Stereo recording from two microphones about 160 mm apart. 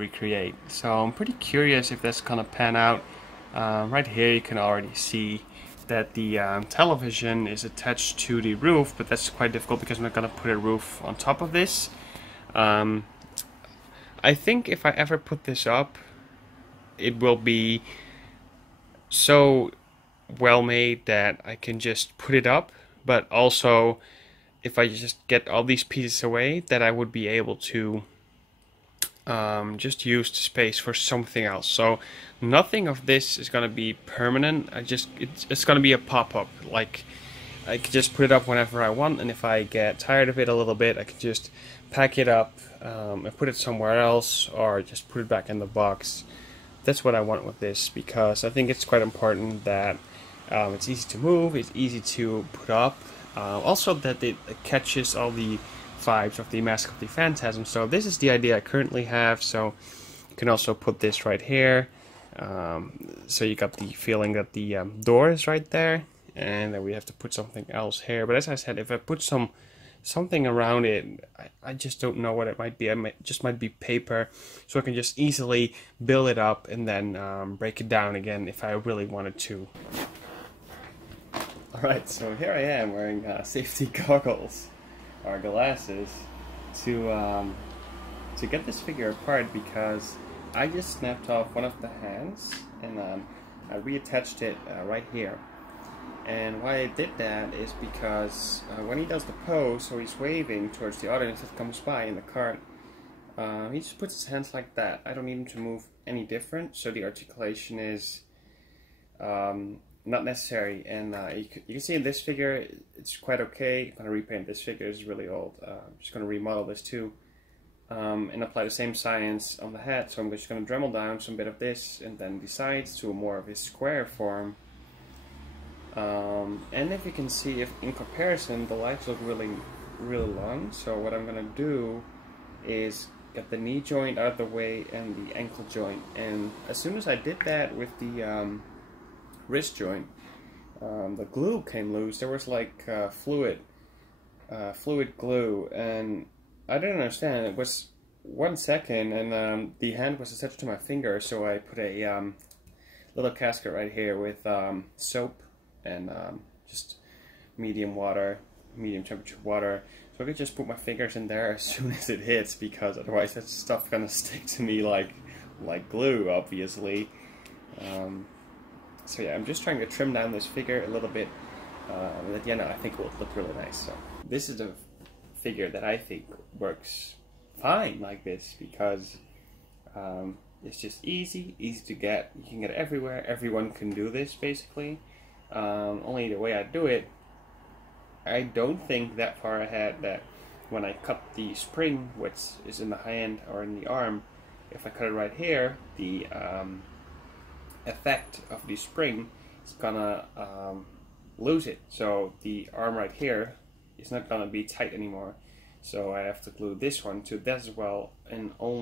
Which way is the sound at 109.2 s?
15° right (ahead or behind).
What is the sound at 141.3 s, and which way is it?
Speech, 20° right (ahead or behind).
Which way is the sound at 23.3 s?
5° right (ahead or behind).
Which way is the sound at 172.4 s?
20° right (ahead or behind).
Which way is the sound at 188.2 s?
15° right (ahead or behind).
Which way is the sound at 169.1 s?
10° right (ahead or behind).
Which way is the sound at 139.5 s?
20° right (ahead or behind).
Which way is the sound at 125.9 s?
15° right (ahead or behind).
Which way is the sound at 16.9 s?
5° right (ahead or behind).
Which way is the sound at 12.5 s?
5° right (ahead or behind).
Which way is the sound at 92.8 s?
20° right (ahead or behind).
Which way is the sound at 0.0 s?
10° right (ahead or behind).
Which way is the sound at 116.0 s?
15° right (ahead or behind).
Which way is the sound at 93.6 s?
20° right (ahead or behind).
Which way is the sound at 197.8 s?
15° right (ahead or behind).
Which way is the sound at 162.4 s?
15° right (ahead or behind).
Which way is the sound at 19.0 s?
10° right (ahead or behind).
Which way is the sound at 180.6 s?
10° right (ahead or behind).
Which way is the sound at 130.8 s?
15° right (ahead or behind).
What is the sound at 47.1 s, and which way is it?
Speech, 10° left (ahead or behind).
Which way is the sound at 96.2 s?
15° right (ahead or behind).